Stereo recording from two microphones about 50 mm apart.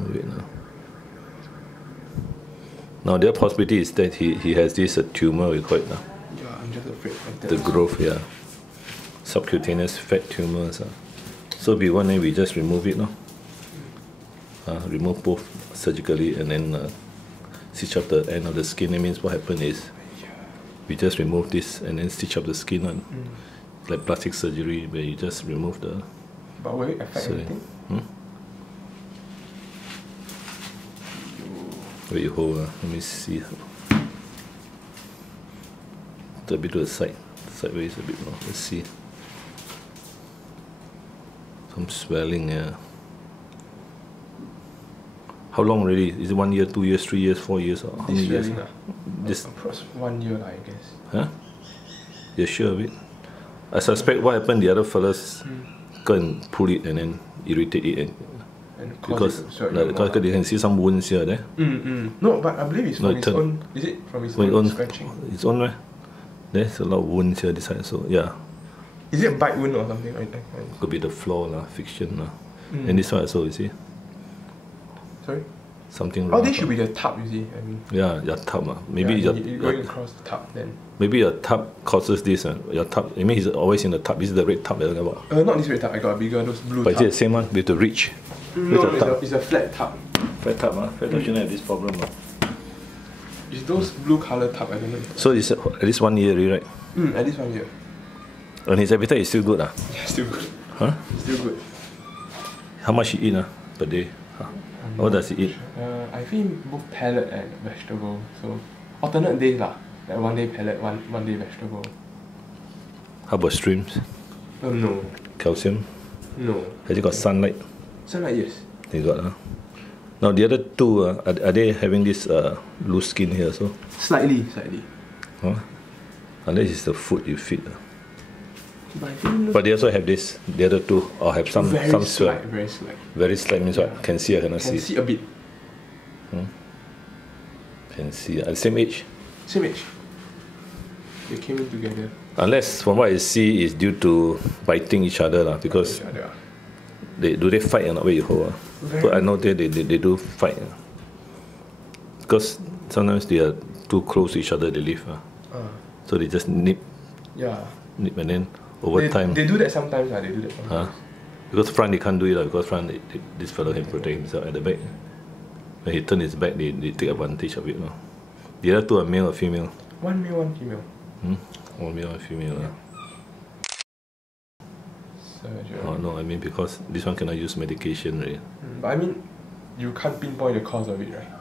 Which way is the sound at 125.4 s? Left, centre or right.
Centre.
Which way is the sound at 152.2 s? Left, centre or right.
Centre.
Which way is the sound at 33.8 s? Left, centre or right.
Centre.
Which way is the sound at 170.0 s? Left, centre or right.
Right.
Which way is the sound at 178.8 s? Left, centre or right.
Right.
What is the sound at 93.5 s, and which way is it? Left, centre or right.
Speech, centre.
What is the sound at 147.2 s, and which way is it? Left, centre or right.
Speech, centre.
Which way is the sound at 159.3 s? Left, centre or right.
Right.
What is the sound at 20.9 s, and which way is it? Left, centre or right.
Speech, centre.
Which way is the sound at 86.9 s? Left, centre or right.
Centre.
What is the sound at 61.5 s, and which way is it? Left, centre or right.
Speech, centre.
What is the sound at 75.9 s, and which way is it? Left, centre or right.
A man's voice, centre.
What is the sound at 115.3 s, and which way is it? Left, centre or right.
A man's voice, centre.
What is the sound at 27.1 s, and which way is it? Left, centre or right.
Speech, centre.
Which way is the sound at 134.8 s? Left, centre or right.
Centre.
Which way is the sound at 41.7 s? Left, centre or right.
Centre.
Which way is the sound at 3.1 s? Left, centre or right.
Centre.